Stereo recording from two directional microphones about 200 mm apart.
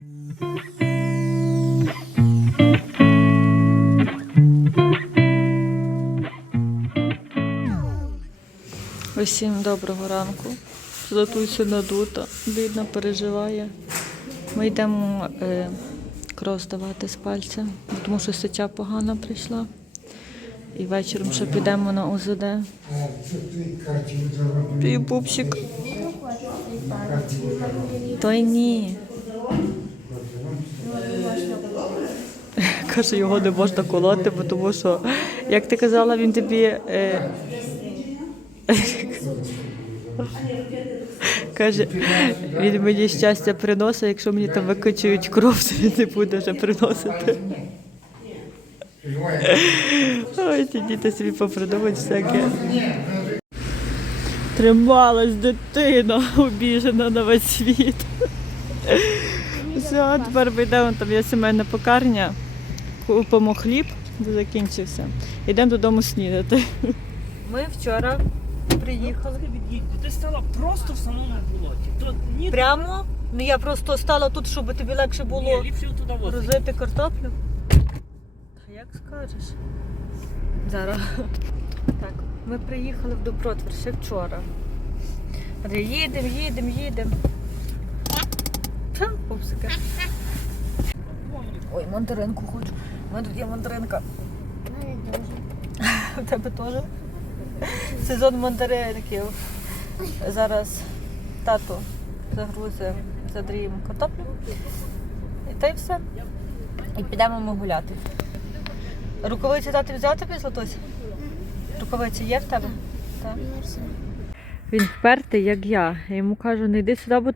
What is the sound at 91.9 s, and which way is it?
Speech, 10° right (ahead or behind).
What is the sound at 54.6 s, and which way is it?
Speech, 25° right (ahead or behind).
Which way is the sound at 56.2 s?
Centre (ahead or behind).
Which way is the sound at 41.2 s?
10° right (ahead or behind).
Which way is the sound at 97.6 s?
5° right (ahead or behind).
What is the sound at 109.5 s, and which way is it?
Speech, 10° right (ahead or behind).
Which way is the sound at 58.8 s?
10° left (ahead or behind).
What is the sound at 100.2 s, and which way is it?
A woman's voice, 20° right (ahead or behind).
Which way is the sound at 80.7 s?
5° right (ahead or behind).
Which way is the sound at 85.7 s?
5° right (ahead or behind).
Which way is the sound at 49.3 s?
5° right (ahead or behind).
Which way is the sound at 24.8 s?
10° right (ahead or behind).